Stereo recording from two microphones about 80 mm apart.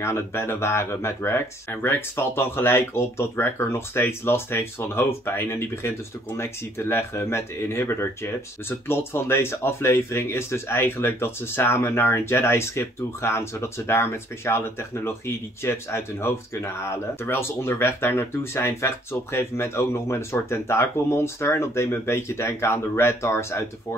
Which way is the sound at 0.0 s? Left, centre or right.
Left.